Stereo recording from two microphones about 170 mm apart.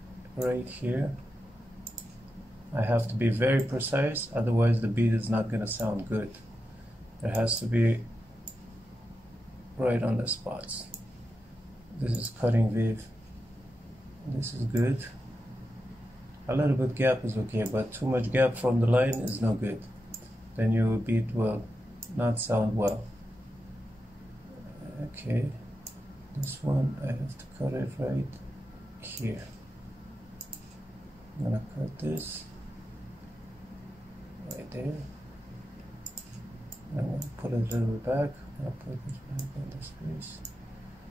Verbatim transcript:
right here. I have to be very precise, otherwise the beat is not going to sound good. It has to be right on the spots. This is cutting wave. This is good. A little bit gap is okay, but too much gap from the line is no good. Then your beat will not sound well. Okay, this one I have to cut it right here. I'm gonna cut this right there. I'm gonna put it a little bit back. I'll put it back on the space.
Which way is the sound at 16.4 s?
15° right (ahead or behind).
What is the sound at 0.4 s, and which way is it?
Speech, 10° right (ahead or behind).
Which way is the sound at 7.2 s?
10° right (ahead or behind).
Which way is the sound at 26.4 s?
15° right (ahead or behind).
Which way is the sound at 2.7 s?
10° right (ahead or behind).